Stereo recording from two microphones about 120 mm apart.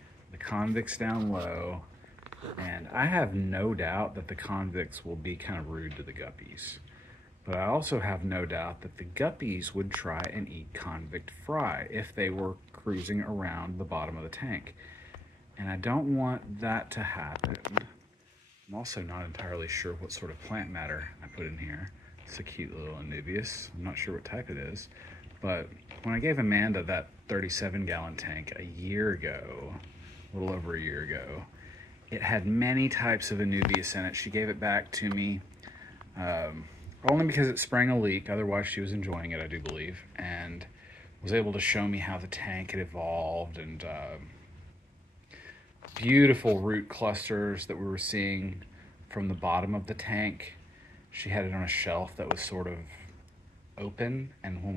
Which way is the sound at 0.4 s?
10° right (ahead or behind).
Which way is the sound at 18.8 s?
30° right (ahead or behind).